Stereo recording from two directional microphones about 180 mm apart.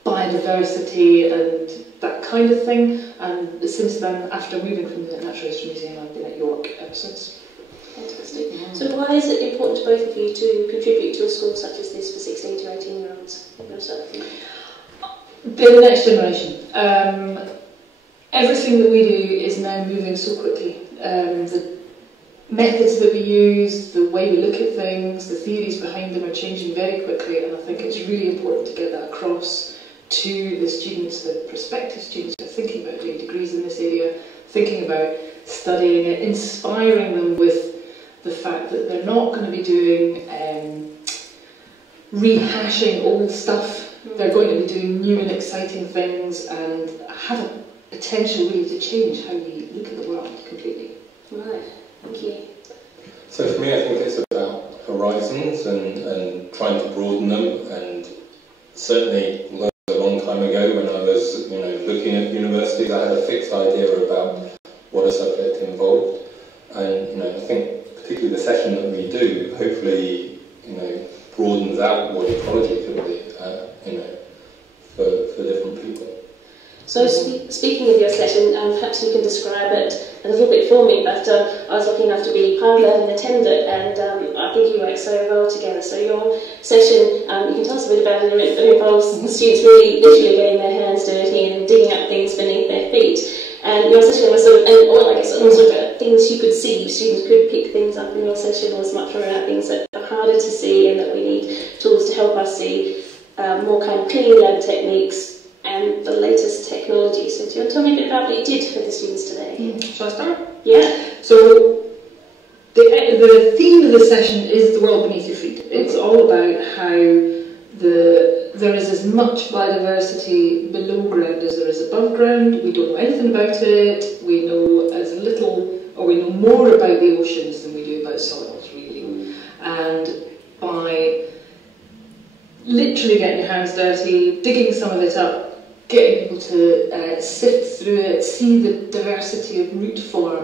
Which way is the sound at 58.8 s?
15° right (ahead or behind).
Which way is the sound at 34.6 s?
15° right (ahead or behind).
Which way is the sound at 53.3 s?
15° right (ahead or behind).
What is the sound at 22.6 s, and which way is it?
A woman's voice, 15° right (ahead or behind).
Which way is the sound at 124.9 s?
15° right (ahead or behind).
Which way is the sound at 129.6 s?
15° right (ahead or behind).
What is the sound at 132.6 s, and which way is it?
Speech, 15° right (ahead or behind).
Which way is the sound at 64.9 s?
15° right (ahead or behind).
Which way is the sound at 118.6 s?
15° right (ahead or behind).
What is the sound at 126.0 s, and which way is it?
A man's voice, 15° right (ahead or behind).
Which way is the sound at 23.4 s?
15° right (ahead or behind).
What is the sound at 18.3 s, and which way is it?
A woman's voice, 15° right (ahead or behind).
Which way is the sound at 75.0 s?
15° right (ahead or behind).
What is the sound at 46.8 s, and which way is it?
Speech, 15° right (ahead or behind).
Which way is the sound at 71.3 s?
15° right (ahead or behind).